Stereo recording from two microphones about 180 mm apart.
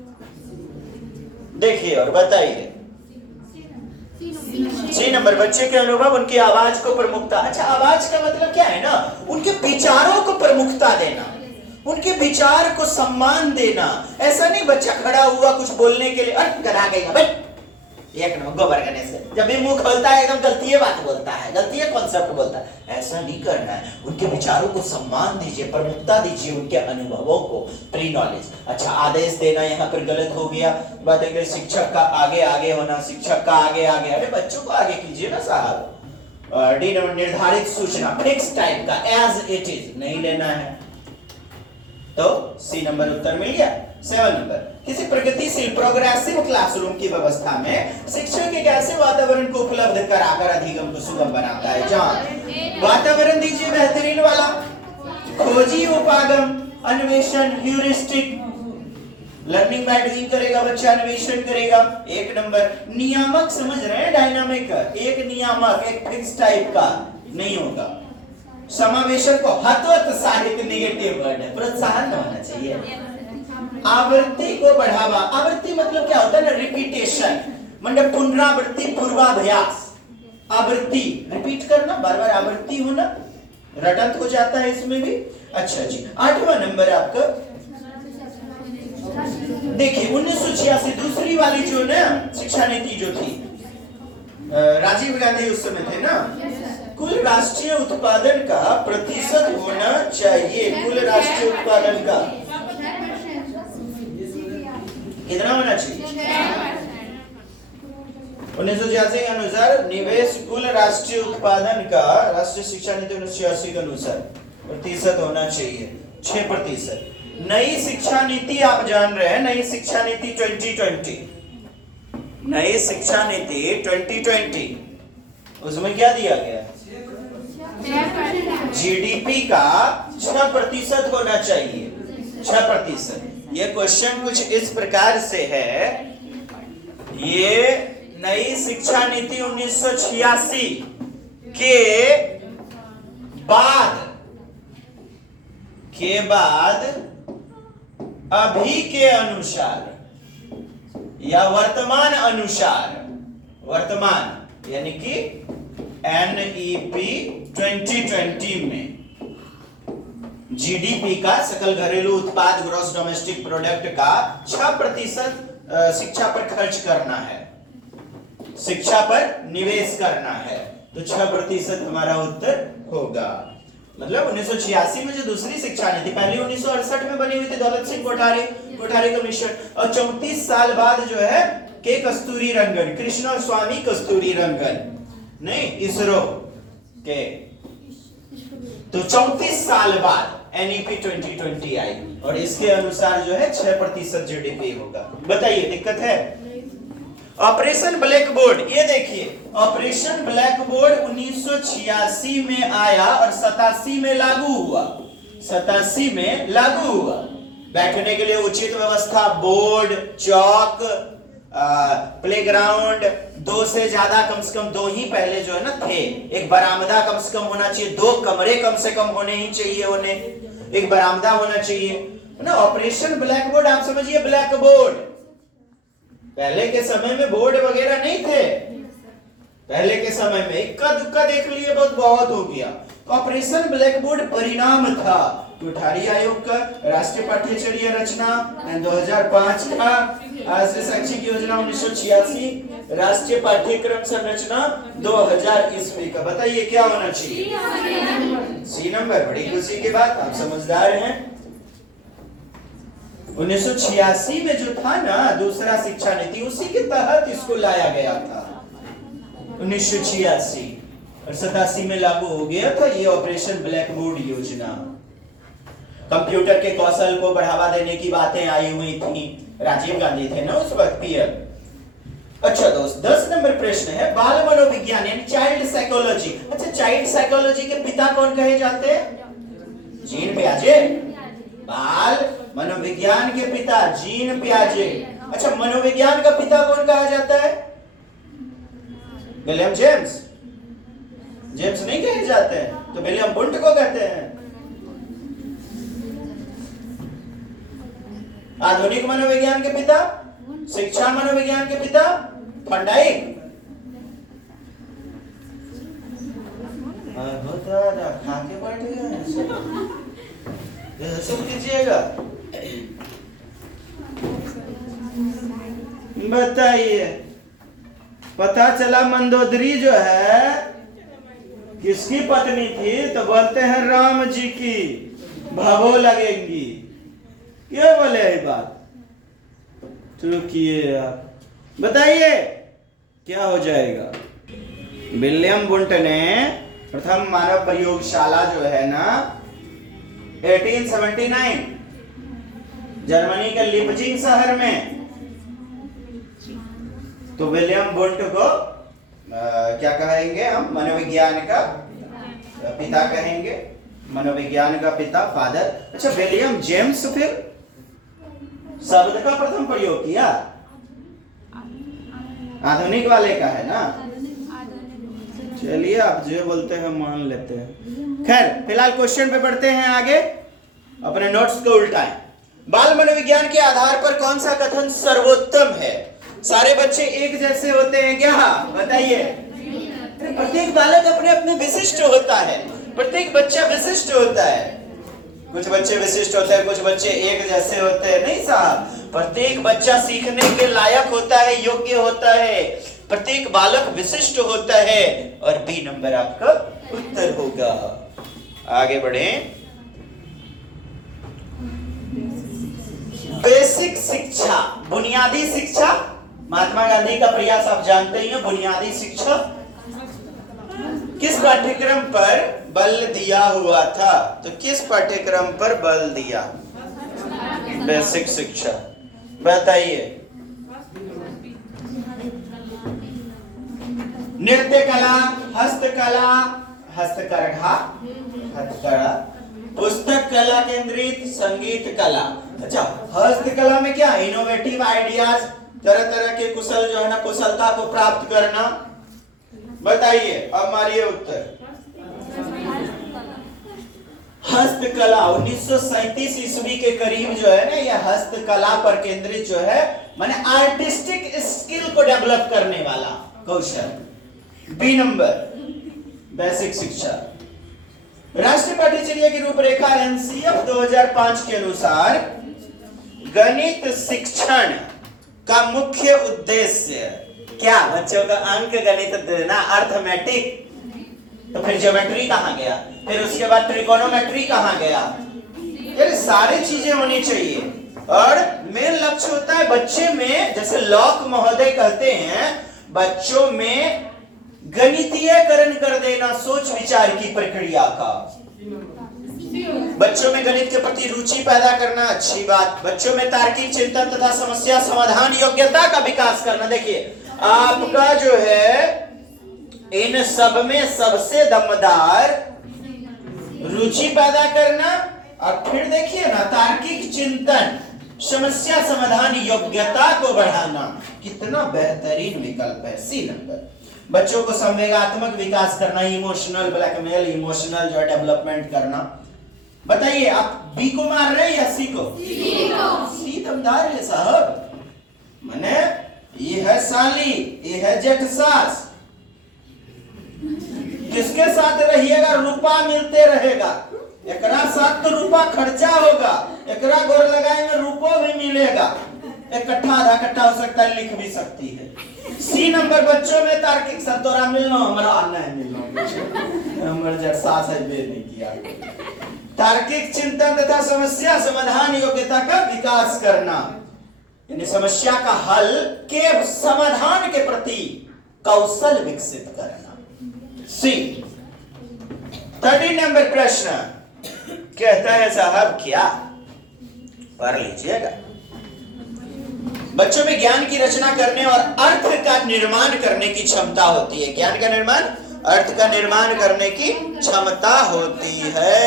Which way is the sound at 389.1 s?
10° right (ahead or behind).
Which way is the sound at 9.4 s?
15° left (ahead or behind).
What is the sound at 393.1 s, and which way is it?
A man's voice, 5° right (ahead or behind).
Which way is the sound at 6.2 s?
5° left (ahead or behind).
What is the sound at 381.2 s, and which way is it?
A man's voice, 45° right (ahead or behind).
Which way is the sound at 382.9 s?
10° right (ahead or behind).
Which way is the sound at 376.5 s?
35° right (ahead or behind).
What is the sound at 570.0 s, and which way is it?
A woman's voice, 30° right (ahead or behind).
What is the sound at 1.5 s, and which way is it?
A woman's voice, 25° right (ahead or behind).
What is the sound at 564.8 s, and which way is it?
A man's voice, 5° left (ahead or behind).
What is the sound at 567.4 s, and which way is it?
A man's voice, 15° right (ahead or behind).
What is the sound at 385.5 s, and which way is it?
Speech, 20° right (ahead or behind).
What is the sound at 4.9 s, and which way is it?
A woman's voice, 25° right (ahead or behind).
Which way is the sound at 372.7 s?
40° right (ahead or behind).